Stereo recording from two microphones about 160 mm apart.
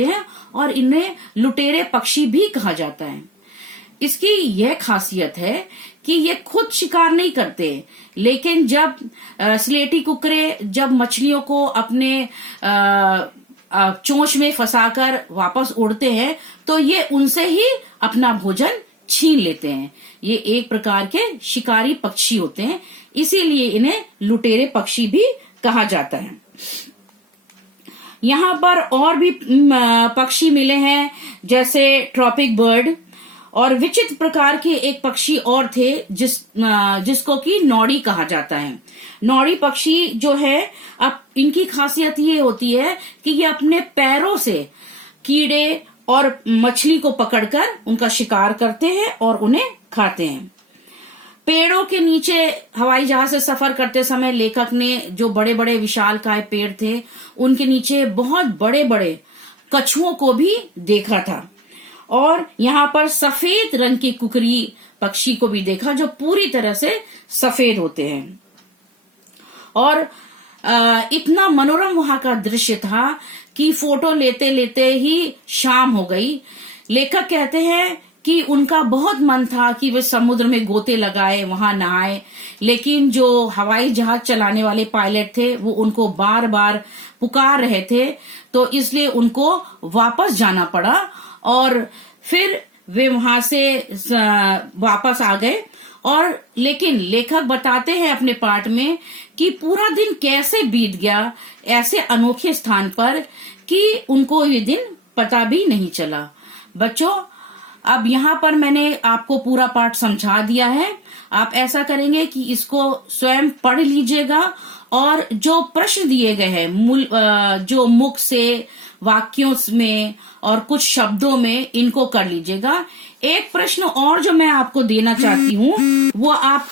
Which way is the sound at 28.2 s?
45° right (ahead or behind).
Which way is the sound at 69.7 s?
45° right (ahead or behind).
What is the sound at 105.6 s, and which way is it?
Speech, 45° right (ahead or behind).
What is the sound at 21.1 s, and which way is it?
Speech, 45° right (ahead or behind).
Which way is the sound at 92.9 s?
45° right (ahead or behind).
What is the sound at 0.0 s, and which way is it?
Speech, 45° right (ahead or behind).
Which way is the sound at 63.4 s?
45° right (ahead or behind).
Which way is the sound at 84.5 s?
45° right (ahead or behind).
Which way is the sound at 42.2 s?
45° right (ahead or behind).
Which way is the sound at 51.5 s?
45° right (ahead or behind).